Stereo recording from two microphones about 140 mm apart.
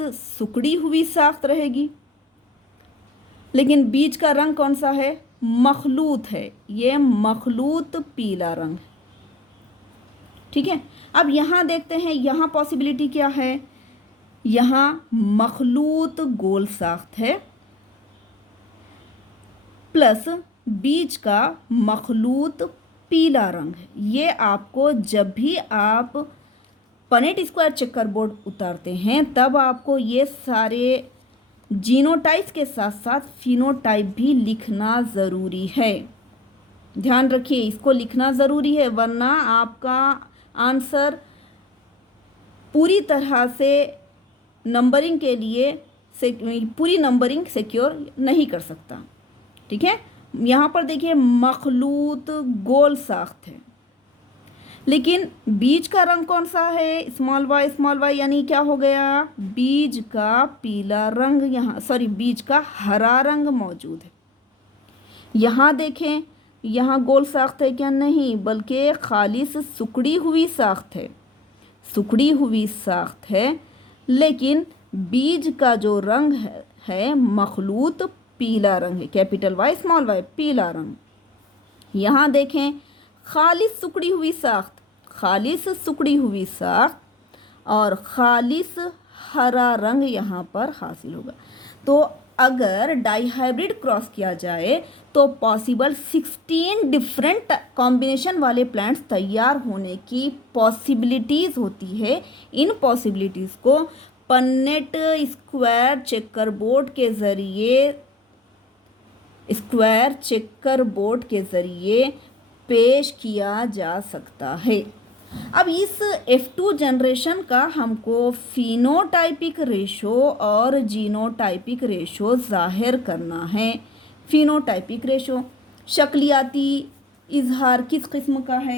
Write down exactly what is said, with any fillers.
सिकुड़ी हुई साख्त रहेगी। लेकिन बीज का रंग कौन सा है? मखलूत है, ये मखलूत पीला रंग। ठीक है, अब यहाँ देखते हैं, यहाँ पॉसिबिलिटी क्या है? यहाँ मखलूत गोल साख्त है प्लस बीज का मखलूत पीला रंग है। ये आपको जब भी आप पनेट स्क्वायर चेकर बोर्ड उतारते हैं तब आपको ये सारे जीनोटाइप के साथ साथ फिनोटाइप भी लिखना ज़रूरी है। ध्यान रखिए, इसको लिखना ज़रूरी है, वरना आपका आंसर पूरी तरह से नंबरिंग के लिए से पूरी नंबरिंग सिक्योर नहीं कर सकता। ठीक है, यहाँ पर देखिए मखलूत गोल साख्त है, लेकिन बीज का रंग कौन सा है? स्मॉल वाई स्मॉल वाई, यानी क्या हो गया? बीज का पीला रंग यहाँ सॉरी बीज का हरा रंग मौजूद है। यहाँ देखें, यहाँ गोल साख्त है क्या? नहीं, बल्कि खालिस सिकुड़ी हुई साख्त है, सिकुड़ी हुई साख्त है, लेकिन बीज का जो रंग है, है मखलूत पीला रंग है, कैपिटल वाई स्मॉल वाई, पीला रंग। यहाँ देखें खालिस सिकुड़ी हुई साख्त, खालिस सिकुड़ी हुई साख्त और खालिस हरा रंग यहाँ पर हासिल होगा। तो अगर डाईहाइब्रिड क्रॉस किया जाए तो पॉसिबल सिक्सटीन डिफरेंट कॉम्बिनेशन वाले प्लांट्स तैयार होने की पॉसिबिलिटीज़ होती है। इन पॉसिबिलिटीज़ को पन्नेट स्क्वायर चेकर बोर्ड के ज़रिए स्क्वायर चेकर बोर्ड के ज़रिए पेश किया जा सकता है। अब इस एफ टू जनरेशन का हमको फिनोटाइपिक रेशो और जीनोटाइपिक रेशो ज़ाहिर करना है। फिनोटाइपिक रेशो शक्लियाती इजहार किस किस्म का है?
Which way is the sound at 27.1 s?
45° left (ahead or behind).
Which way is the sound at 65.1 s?
35° left (ahead or behind).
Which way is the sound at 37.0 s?
40° left (ahead or behind).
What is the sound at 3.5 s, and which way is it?
A woman's voice, 45° left (ahead or behind).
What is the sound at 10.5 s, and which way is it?
A woman's voice, 45° left (ahead or behind).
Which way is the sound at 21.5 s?
55° left (ahead or behind).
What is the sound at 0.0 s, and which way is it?
A woman's voice, 45° left (ahead or behind).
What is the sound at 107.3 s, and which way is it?
Speech, 45° left (ahead or behind).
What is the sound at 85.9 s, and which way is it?
A woman's voice, 40° left (ahead or behind).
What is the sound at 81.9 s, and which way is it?
A woman's voice, 40° left (ahead or behind).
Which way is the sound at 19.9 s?
55° left (ahead or behind).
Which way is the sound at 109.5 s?
45° left (ahead or behind).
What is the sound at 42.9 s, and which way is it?
A woman's voice, 45° left (ahead or behind).